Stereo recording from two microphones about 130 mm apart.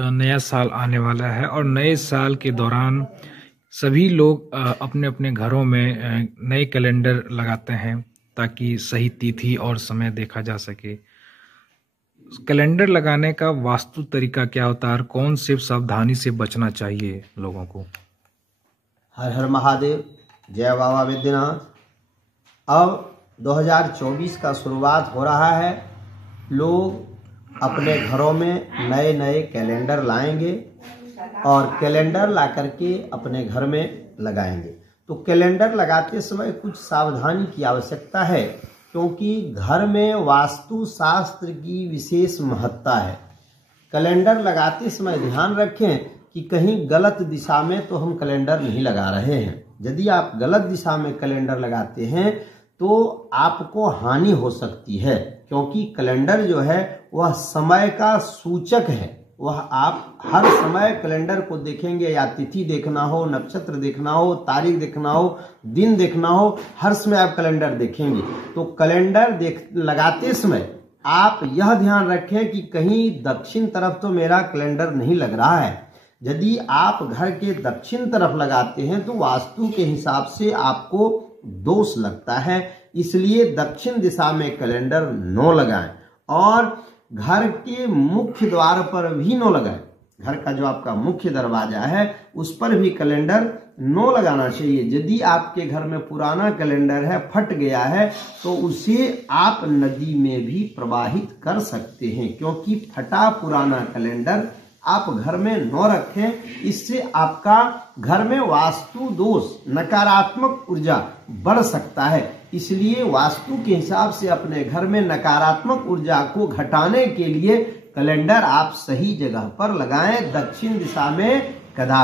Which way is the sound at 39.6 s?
20° left (ahead or behind).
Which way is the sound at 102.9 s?
25° left (ahead or behind).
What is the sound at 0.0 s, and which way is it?
Speech, 5° left (ahead or behind).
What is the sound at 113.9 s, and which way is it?
Speech, 25° left (ahead or behind).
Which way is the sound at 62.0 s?
15° left (ahead or behind).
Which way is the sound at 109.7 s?
25° left (ahead or behind).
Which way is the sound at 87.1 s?
15° left (ahead or behind).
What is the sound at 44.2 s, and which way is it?
Speech, 20° left (ahead or behind).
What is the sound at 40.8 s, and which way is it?
Speech, 20° left (ahead or behind).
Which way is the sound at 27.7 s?
5° left (ahead or behind).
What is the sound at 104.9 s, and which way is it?
A man's voice, 15° left (ahead or behind).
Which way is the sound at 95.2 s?
25° left (ahead or behind).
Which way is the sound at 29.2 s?
20° left (ahead or behind).